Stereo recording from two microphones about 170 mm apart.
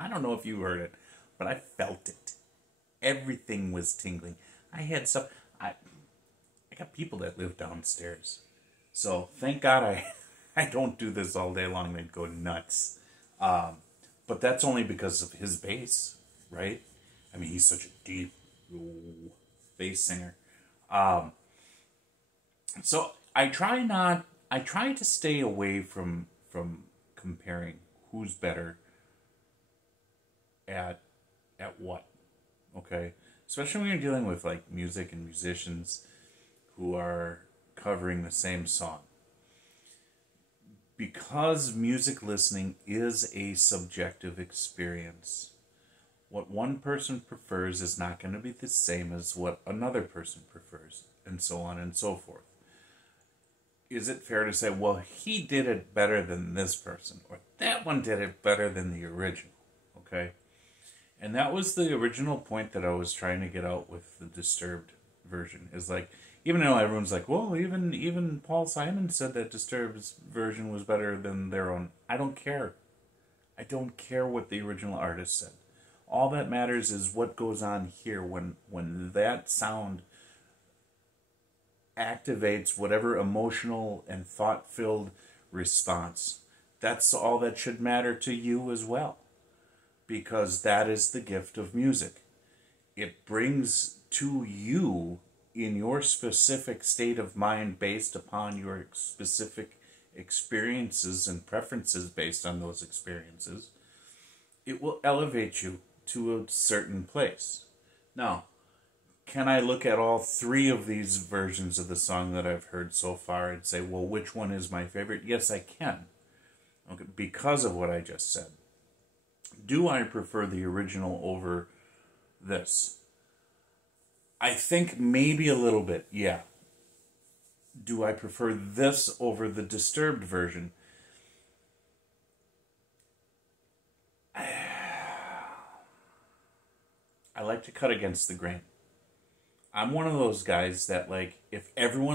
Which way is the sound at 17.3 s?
10° right (ahead or behind).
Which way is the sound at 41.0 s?
10° right (ahead or behind).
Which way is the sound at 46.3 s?
10° right (ahead or behind).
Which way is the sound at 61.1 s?
5° right (ahead or behind).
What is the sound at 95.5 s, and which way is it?
Speech, 10° right (ahead or behind).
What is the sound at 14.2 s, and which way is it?
Speech, 10° right (ahead or behind).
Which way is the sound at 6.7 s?
15° right (ahead or behind).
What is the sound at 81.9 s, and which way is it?
Speech, 15° right (ahead or behind).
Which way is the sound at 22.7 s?
5° right (ahead or behind).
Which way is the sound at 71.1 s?
10° right (ahead or behind).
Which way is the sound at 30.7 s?
10° right (ahead or behind).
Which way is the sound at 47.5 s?
10° right (ahead or behind).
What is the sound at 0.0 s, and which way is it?
Speech, 15° right (ahead or behind).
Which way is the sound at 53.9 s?
10° right (ahead or behind).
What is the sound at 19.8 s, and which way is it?
Speech, 5° right (ahead or behind).